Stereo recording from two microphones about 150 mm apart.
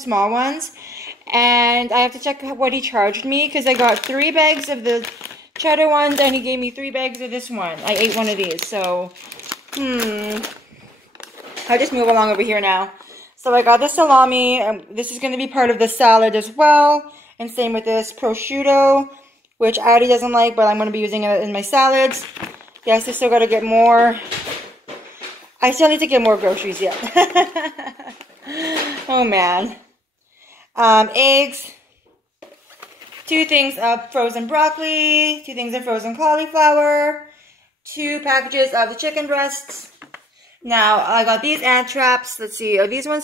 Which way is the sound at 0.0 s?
20° right (ahead or behind).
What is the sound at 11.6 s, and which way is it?
A woman's voice, 20° right (ahead or behind).